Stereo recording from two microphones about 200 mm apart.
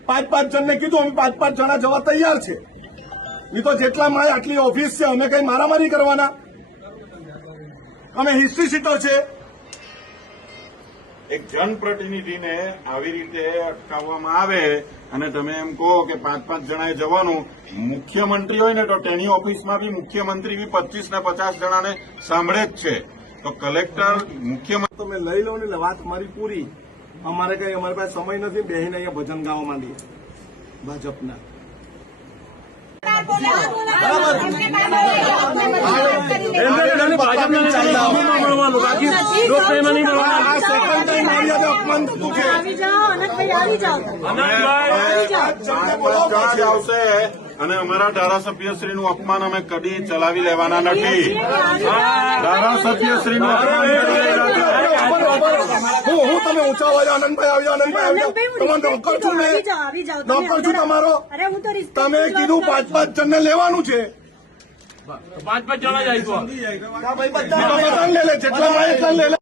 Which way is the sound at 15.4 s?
20° right (ahead or behind).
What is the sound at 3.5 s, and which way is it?
A man's voice, 15° right (ahead or behind).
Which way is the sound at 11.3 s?
40° left (ahead or behind).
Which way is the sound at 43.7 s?
15° left (ahead or behind).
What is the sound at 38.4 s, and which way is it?
A man's voice, 15° right (ahead or behind).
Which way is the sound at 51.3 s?
20° right (ahead or behind).